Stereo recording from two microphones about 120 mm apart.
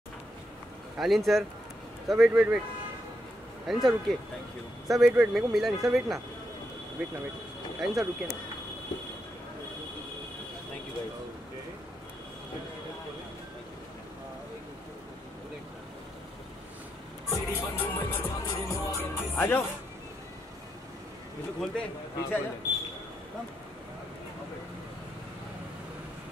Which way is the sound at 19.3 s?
20° left (ahead or behind).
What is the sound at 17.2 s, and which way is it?
Music, 15° left (ahead or behind).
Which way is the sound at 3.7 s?
Centre (ahead or behind).